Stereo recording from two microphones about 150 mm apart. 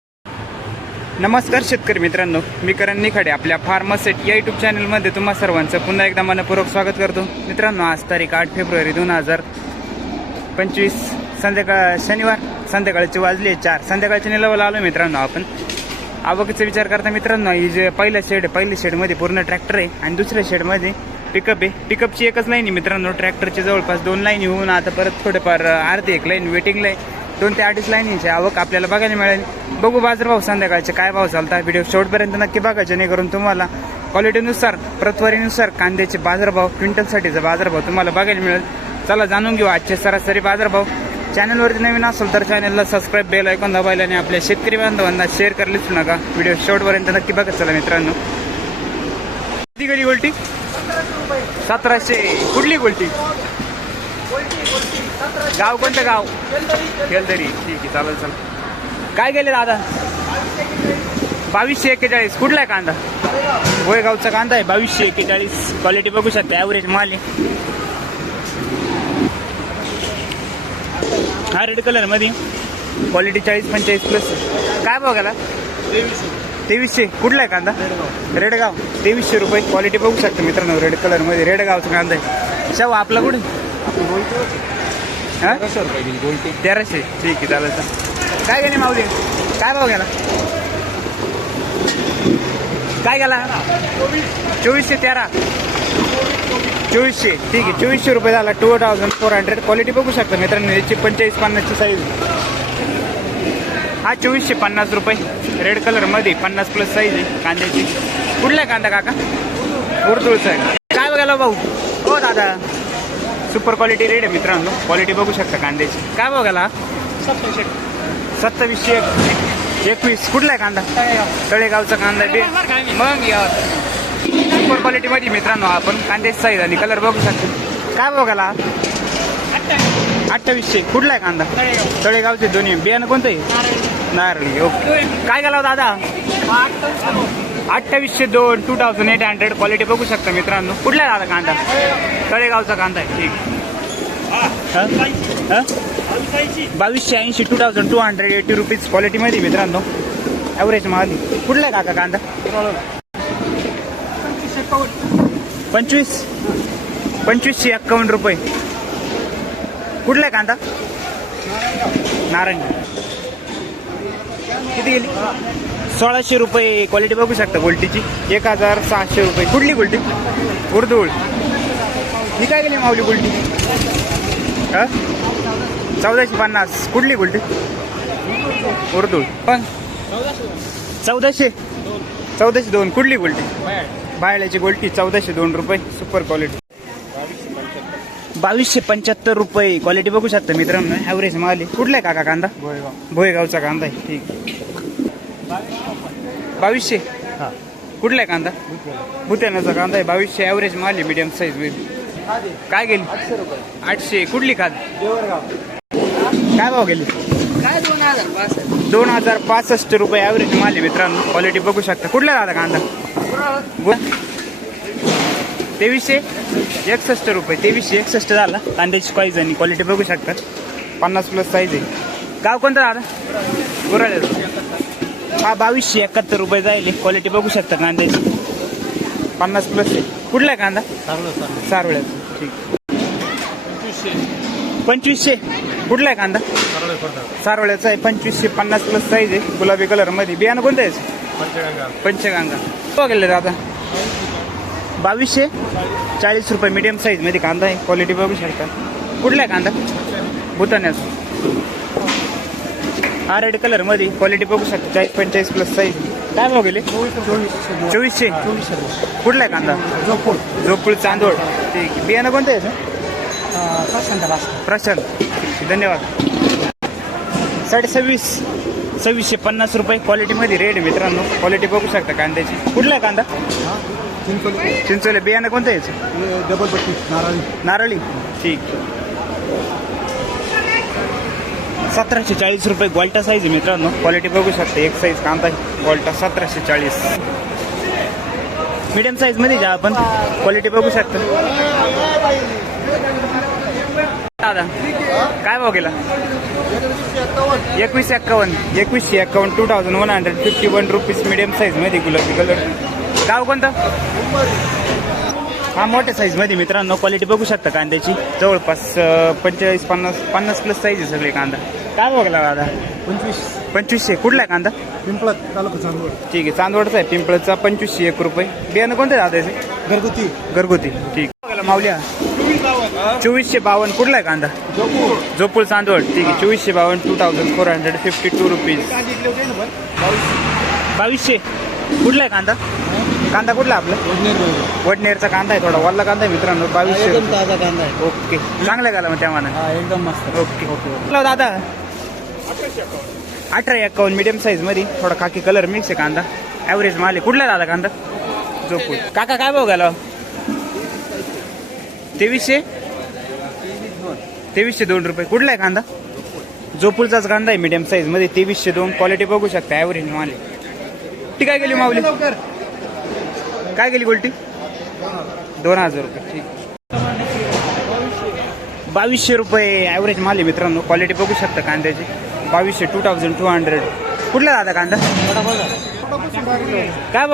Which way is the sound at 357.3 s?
10° right (ahead or behind).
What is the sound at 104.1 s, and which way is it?
Speech, 10° right (ahead or behind).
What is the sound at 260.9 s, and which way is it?
Speech, 5° right (ahead or behind).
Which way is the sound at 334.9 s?
15° right (ahead or behind).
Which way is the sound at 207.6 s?
80° right.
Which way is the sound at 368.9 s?
40° right (ahead or behind).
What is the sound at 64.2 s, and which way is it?
Speech, 25° right (ahead or behind).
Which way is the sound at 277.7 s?
20° right (ahead or behind).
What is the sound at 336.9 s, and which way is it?
Speech, 90° right.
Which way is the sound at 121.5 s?
10° right (ahead or behind).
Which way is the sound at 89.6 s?
20° right (ahead or behind).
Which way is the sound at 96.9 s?
20° right (ahead or behind).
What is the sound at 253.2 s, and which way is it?
Speech, 30° right (ahead or behind).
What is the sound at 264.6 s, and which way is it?
Speech, 15° right (ahead or behind).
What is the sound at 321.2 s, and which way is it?
Speech, 15° right (ahead or behind).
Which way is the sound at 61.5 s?
5° right (ahead or behind).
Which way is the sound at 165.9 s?
45° right (ahead or behind).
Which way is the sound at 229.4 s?
10° right (ahead or behind).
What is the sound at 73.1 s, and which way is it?
Speech, 15° right (ahead or behind).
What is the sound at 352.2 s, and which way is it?
Speech, centre (ahead or behind).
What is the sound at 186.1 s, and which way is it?
Speech, centre (ahead or behind).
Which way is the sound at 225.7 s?
35° right (ahead or behind).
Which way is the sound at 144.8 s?
35° right (ahead or behind).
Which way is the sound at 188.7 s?
35° right (ahead or behind).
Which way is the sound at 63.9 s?
10° right (ahead or behind).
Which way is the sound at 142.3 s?
10° right (ahead or behind).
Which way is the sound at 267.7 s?
25° right (ahead or behind).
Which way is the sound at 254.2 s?
10° right (ahead or behind).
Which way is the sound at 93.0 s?
15° right (ahead or behind).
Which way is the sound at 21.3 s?
5° right (ahead or behind).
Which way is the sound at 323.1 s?
15° right (ahead or behind).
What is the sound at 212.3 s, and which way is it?
Speech, 10° right (ahead or behind).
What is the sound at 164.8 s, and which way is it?
Speech, 15° right (ahead or behind).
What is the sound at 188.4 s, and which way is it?
Speech, 30° right (ahead or behind).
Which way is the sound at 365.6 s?
15° right (ahead or behind).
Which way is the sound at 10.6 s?
10° right (ahead or behind).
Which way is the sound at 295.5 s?
10° right (ahead or behind).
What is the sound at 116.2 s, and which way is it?
Speech, 5° left (ahead or behind).